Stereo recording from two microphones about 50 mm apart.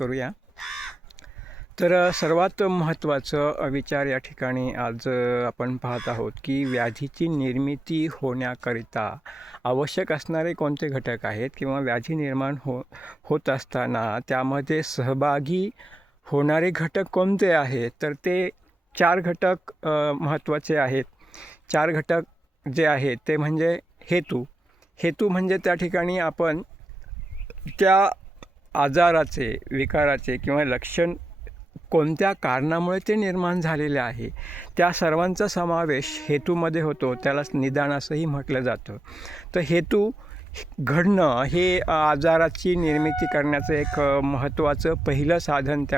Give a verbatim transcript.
करूया. तर सर्वात महत्त्वाचं विचार या ठिकाणी आज आपण पाहत आहोत की व्याधीची निर्मिती होण्याकरिता आवश्यक असणारे कोणते घटक आहेत किंवा व्याधी निर्माण हो होत असताना त्यामध्ये सहभागी होणारे घटक कोणते आहेत. तर ते चार घटक महत्त्वाचे आहेत. चार घटक जे आहेत ते म्हणजे हेतू. हेतू म्हणजे त्या ठिकाणी आपण त्या आजाराचे, विकाराचे किंवा लक्षण कोणत्या कारणामुळे ते निर्माण झालेले आहे त्या सर्वांचा समावेश हेतूमध्ये होतो. त्यालाच निदान असंही म्हटलं जातं. तर हेतू घडणं हे आजाराची निर्मिती करण्याचं एक महत्त्वाचं पहिलं साधन त्या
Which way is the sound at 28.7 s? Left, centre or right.
Right.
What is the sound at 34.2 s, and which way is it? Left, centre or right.
Speech, right.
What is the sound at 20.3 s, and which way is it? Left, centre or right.
Speech, centre.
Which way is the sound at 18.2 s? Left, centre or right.
Right.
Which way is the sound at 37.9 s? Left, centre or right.
Centre.